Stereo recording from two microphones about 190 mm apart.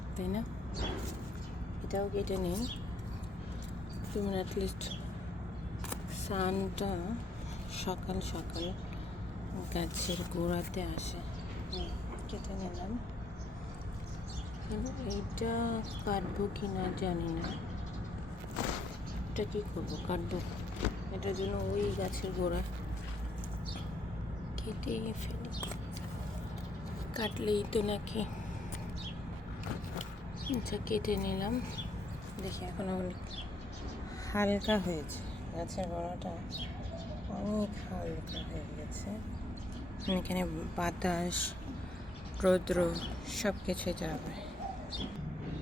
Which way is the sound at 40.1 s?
10° left (ahead or behind).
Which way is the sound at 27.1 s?
25° left (ahead or behind).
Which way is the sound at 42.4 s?
Centre (ahead or behind).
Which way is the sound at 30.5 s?
50° left (ahead or behind).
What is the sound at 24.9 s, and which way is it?
Speech, 45° left (ahead or behind).